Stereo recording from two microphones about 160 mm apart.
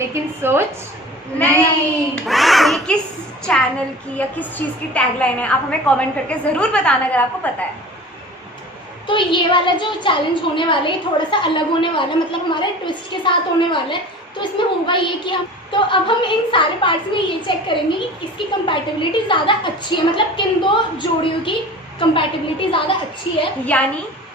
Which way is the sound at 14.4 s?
30° left (ahead or behind).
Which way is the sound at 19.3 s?
30° left (ahead or behind).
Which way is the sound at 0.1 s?
15° right (ahead or behind).